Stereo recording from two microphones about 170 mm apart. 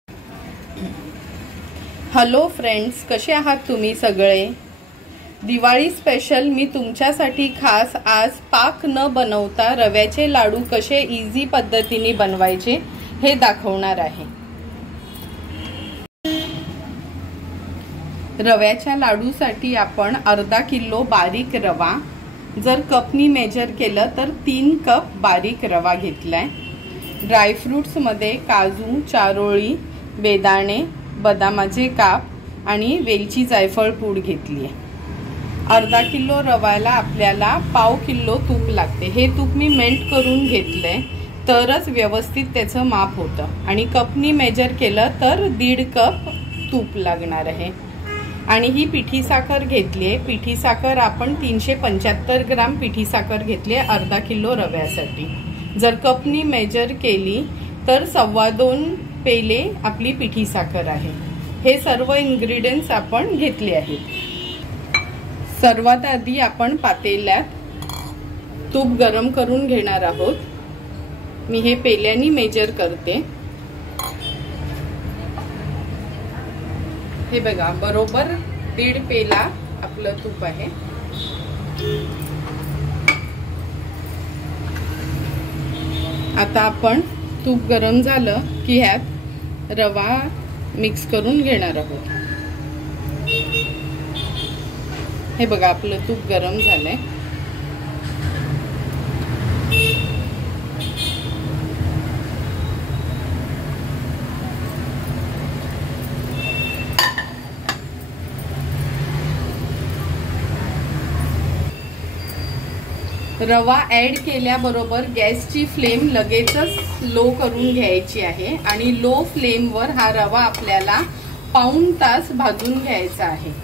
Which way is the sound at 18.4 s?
55° right (ahead or behind).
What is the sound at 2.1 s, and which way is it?
A woman's voice, 45° right (ahead or behind).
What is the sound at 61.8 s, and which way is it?
A woman's voice, 45° right (ahead or behind).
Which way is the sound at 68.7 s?
40° right (ahead or behind).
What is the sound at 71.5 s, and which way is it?
A woman's voice, 40° right (ahead or behind).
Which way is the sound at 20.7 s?
45° right (ahead or behind).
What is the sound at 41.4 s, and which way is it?
A woman's voice, 35° right (ahead or behind).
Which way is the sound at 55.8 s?
40° right (ahead or behind).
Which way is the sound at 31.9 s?
30° right (ahead or behind).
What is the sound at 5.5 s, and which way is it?
A woman's voice, 50° right (ahead or behind).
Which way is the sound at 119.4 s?
70° right (ahead or behind).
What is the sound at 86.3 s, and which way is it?
A woman's voice, 45° right (ahead or behind).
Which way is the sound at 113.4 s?
65° right (ahead or behind).